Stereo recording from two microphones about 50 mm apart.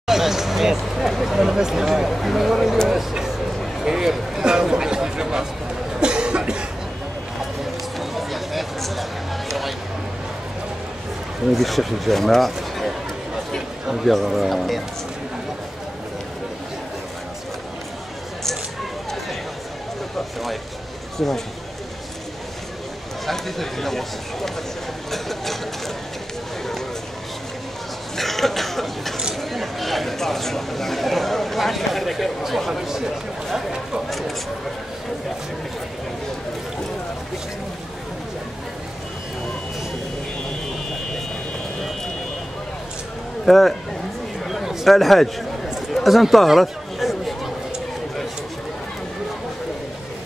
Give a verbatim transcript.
هذا الشيخ الجامع هذا آه الحاج أذن طهرت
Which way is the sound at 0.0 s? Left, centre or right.
Centre.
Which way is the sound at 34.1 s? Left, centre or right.
Centre.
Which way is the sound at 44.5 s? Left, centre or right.
Centre.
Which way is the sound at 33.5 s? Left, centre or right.
Centre.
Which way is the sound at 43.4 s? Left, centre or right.
Centre.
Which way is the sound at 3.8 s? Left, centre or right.
Centre.